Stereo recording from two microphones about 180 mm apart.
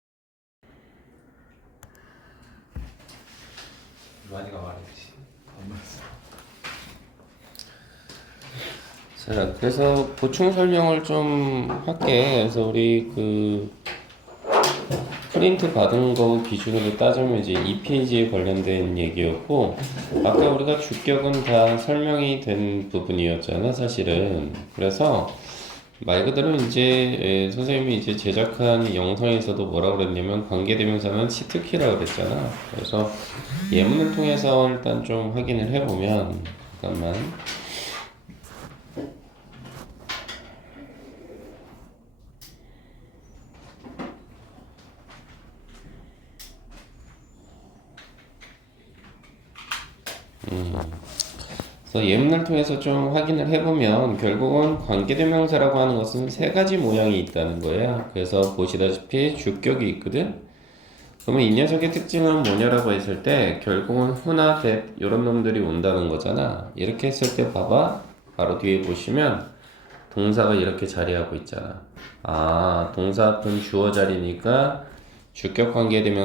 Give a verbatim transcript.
유한이가 말했지. 안 말했어. 자, 그래서 보충 설명을 좀 할게. 그래서 우리 그 프린트 받은 거 기준으로 따지면 이제 이 페이지에 관련된 얘기였고, 아까 우리가 주격은 다 설명이 된 부분이었잖아, 사실은. 그래서 말 그대로 이제 선생님이 이제 제작한 영상에서도 뭐라 그랬냐면 관계대명사는 치트키라고 그랬잖아. 그래서 예문을 통해서 일단 좀 확인을 해보면, 잠깐만. 음. 그래서 예문을 통해서 좀 확인을 해보면 결국은 관계대명사라고 하는 것은 세 가지 모양이 있다는 거예요. 그래서 보시다시피 주격이 있거든. 그러면 이 녀석의 특징은 뭐냐라고 했을 때 결국은 who나 that 이런 놈들이 온다는 거잖아. 이렇게 했을 때 봐봐. 바로 뒤에 보시면 동사가 이렇게 자리하고 있잖아. 아, 동사 앞은 주어 자리니까 주격 관계대명사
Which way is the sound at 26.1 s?
40° right (ahead or behind).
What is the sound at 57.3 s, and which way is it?
Speech, 35° right (ahead or behind).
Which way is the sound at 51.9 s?
35° right (ahead or behind).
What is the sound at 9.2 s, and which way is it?
Speech, 60° right (ahead or behind).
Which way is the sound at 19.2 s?
35° right (ahead or behind).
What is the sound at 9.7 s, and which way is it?
Speech, 45° right (ahead or behind).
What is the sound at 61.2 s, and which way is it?
Speech, 35° right (ahead or behind).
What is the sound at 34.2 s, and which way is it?
Speech, 40° right (ahead or behind).